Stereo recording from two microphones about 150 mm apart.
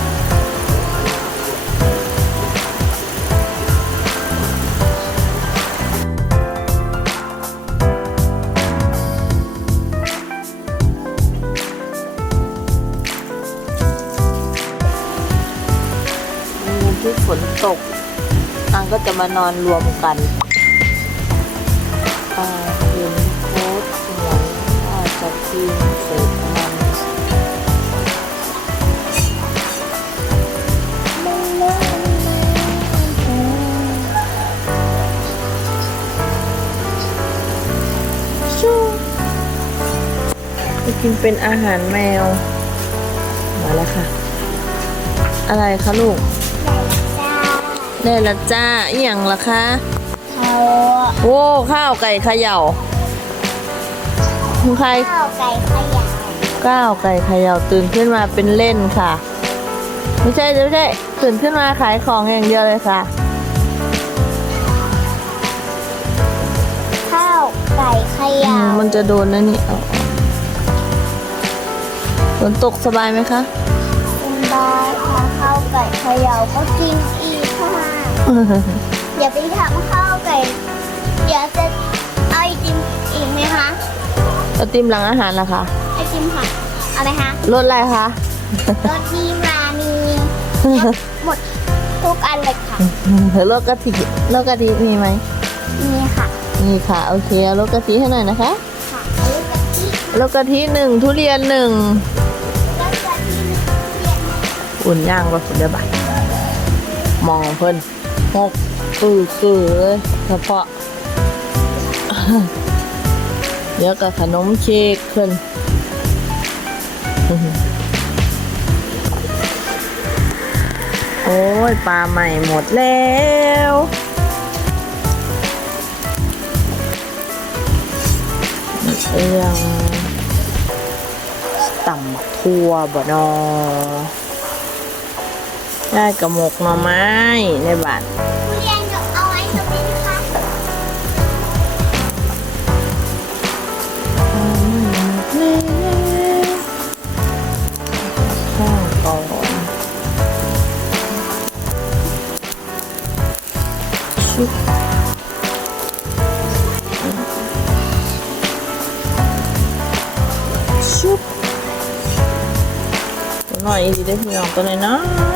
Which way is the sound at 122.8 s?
15° left (ahead or behind).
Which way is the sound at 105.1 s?
10° left (ahead or behind).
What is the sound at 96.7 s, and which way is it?
A woman's voice, 25° right (ahead or behind).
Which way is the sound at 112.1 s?
35° left (ahead or behind).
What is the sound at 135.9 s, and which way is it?
Speech, 5° right (ahead or behind).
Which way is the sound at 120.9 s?
Centre (ahead or behind).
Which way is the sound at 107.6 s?
30° left (ahead or behind).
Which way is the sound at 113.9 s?
45° left (ahead or behind).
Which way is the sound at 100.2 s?
15° right (ahead or behind).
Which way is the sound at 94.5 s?
20° right (ahead or behind).